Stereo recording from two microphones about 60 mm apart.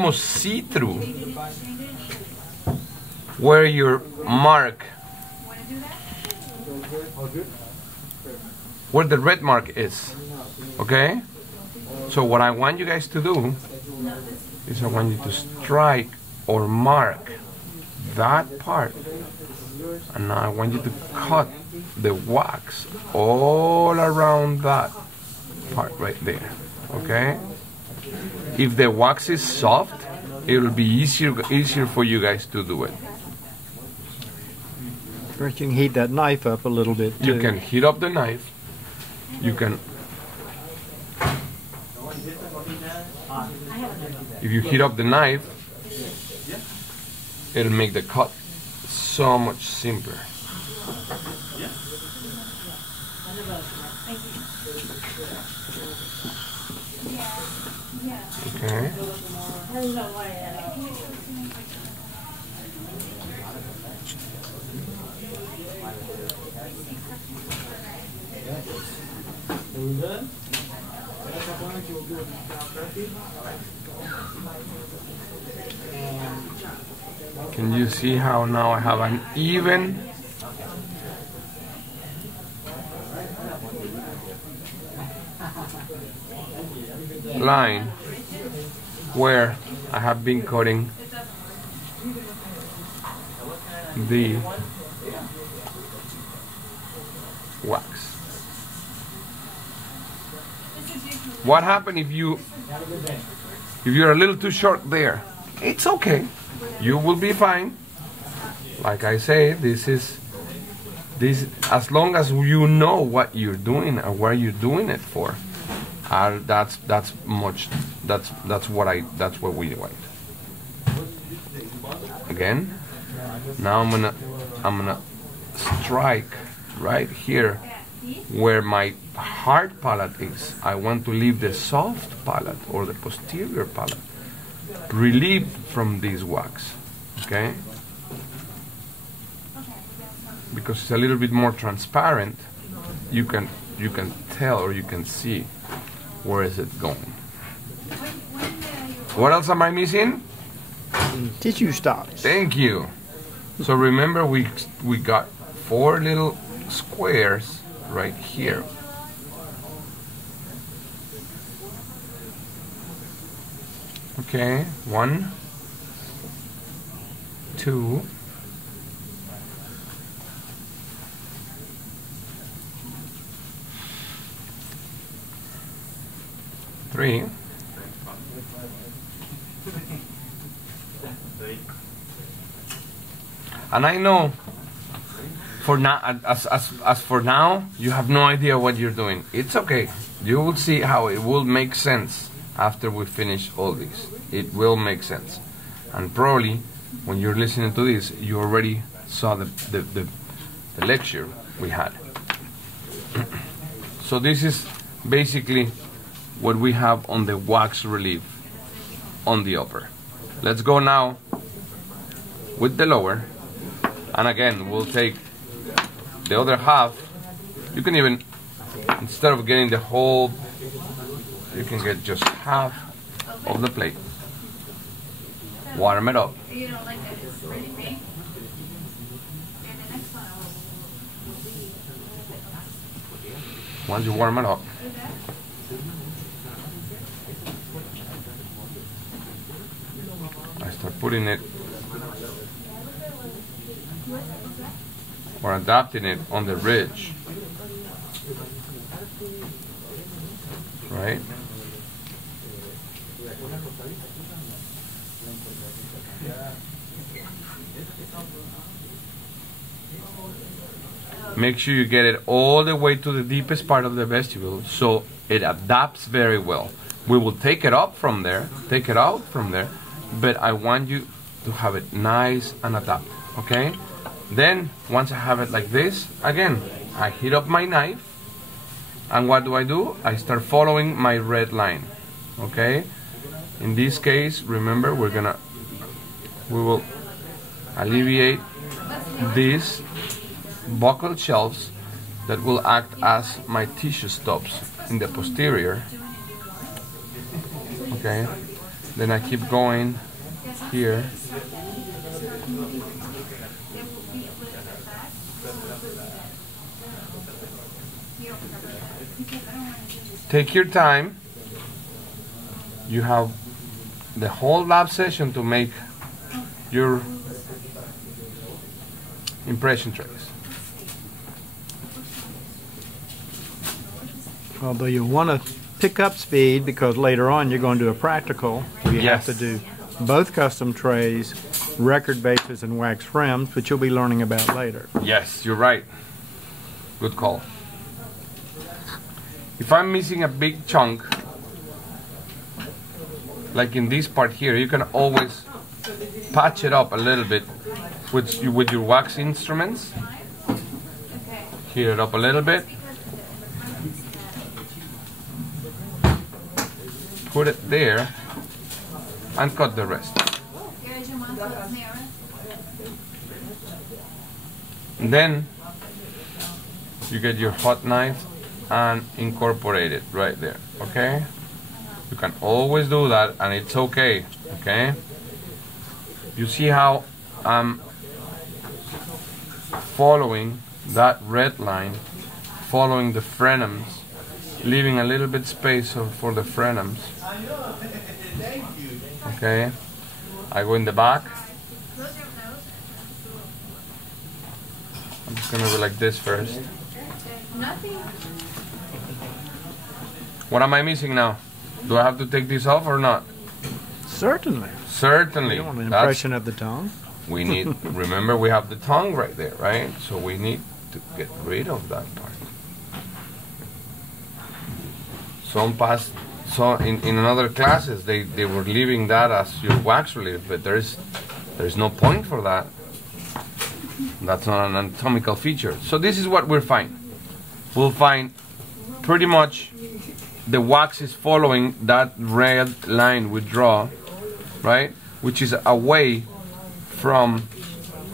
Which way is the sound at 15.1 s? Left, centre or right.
Right.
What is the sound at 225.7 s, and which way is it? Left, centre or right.
Speech, right.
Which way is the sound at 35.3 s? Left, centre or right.
Centre.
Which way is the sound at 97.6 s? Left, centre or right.
Right.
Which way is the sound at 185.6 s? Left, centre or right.
Right.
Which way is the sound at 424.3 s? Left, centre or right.
Right.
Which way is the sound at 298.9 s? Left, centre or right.
Right.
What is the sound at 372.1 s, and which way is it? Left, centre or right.
Speech, centre.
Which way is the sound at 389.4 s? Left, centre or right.
Right.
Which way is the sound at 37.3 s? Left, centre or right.
Right.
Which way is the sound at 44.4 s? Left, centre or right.
Right.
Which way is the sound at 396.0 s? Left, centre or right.
Centre.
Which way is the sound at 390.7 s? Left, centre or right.
Right.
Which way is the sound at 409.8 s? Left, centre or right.
Centre.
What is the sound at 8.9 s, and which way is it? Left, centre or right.
Speech, right.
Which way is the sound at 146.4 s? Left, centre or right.
Right.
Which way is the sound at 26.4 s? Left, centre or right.
Centre.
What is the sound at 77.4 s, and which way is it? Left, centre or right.
Speech, right.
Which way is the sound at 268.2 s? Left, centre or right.
Right.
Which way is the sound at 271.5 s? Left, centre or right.
Right.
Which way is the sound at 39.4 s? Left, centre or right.
Right.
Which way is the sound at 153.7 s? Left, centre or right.
Right.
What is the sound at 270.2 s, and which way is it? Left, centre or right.
Speech, right.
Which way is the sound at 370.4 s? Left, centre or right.
Centre.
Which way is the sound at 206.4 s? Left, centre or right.
Right.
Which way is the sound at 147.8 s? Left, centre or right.
Left.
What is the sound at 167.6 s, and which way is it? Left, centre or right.
Speech, centre.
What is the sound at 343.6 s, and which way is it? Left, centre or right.
Speech, right.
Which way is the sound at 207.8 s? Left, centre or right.
Right.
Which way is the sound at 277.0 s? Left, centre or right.
Right.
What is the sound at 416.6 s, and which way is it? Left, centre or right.
Speech, centre.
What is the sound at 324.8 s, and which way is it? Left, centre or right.
Speech, centre.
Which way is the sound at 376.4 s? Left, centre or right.
Right.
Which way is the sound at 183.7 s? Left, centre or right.
Right.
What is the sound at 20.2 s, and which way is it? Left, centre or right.
Speech, right.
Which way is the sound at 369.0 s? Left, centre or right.
Right.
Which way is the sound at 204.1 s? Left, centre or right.
Right.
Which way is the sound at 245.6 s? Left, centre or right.
Right.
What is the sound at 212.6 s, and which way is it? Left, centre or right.
Speech, right.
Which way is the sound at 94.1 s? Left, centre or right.
Right.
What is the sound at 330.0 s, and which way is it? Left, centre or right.
Speech, centre.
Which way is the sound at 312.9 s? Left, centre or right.
Right.